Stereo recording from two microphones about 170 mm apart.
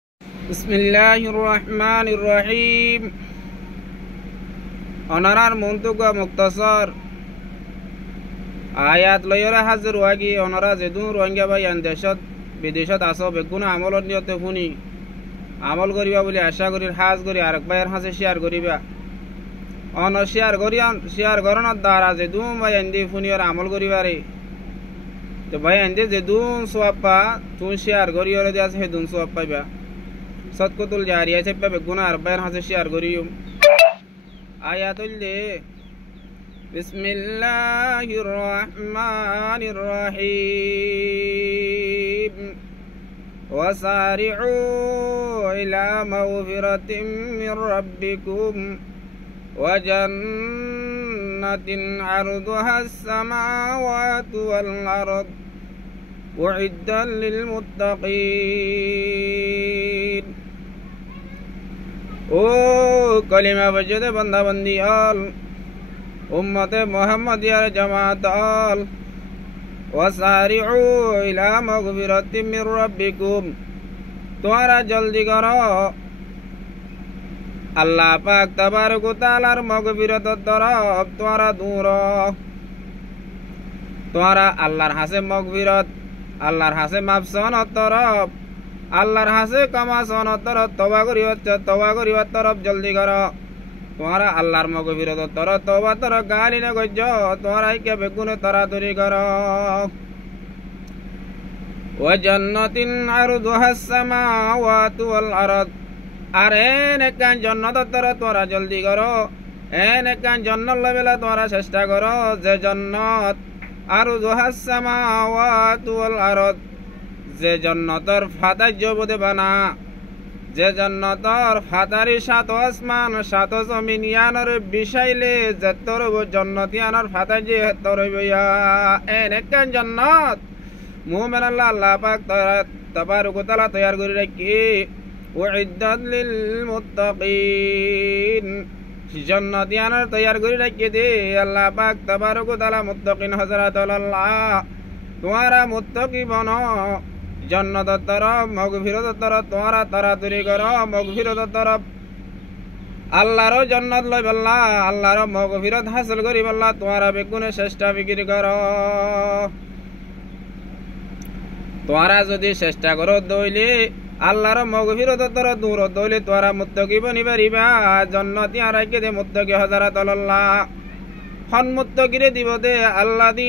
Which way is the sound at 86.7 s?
15° right (ahead or behind).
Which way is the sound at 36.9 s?
20° right (ahead or behind).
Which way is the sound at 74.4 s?
15° right (ahead or behind).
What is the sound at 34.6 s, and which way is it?
Speech, 15° right (ahead or behind).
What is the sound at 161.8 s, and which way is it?
A man's voice, 20° right (ahead or behind).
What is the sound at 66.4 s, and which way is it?
Mantra, 20° right (ahead or behind).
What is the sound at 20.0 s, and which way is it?
Speech, 20° right (ahead or behind).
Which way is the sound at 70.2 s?
20° right (ahead or behind).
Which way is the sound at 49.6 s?
15° right (ahead or behind).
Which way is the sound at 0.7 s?
20° right (ahead or behind).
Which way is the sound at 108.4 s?
15° right (ahead or behind).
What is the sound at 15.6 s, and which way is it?
Speech, 20° right (ahead or behind).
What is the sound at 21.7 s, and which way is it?
Speech, 20° right (ahead or behind).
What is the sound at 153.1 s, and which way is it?
A man's voice, 15° right (ahead or behind).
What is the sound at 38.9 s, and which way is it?
Mantra, 15° right (ahead or behind).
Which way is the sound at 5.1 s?
20° right (ahead or behind).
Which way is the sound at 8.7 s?
15° right (ahead or behind).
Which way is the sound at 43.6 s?
15° right (ahead or behind).